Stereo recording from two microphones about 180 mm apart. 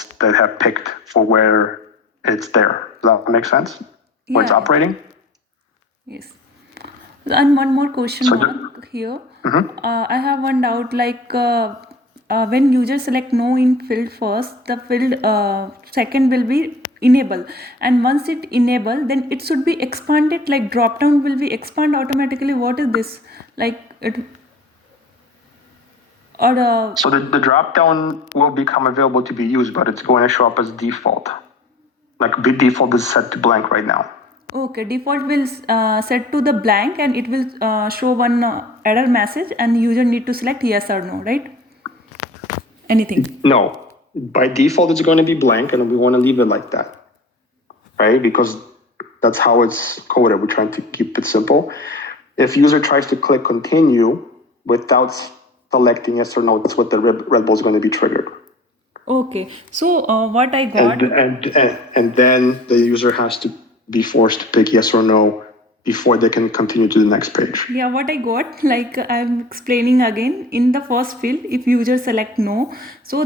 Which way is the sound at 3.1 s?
40° left (ahead or behind).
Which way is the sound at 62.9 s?
30° left (ahead or behind).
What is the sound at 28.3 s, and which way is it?
Speech, 40° left (ahead or behind).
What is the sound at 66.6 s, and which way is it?
Speech, 45° left (ahead or behind).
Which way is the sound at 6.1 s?
60° right (ahead or behind).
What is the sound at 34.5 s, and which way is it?
A woman's voice, 60° right (ahead or behind).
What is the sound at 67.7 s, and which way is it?
A woman's voice, 55° right (ahead or behind).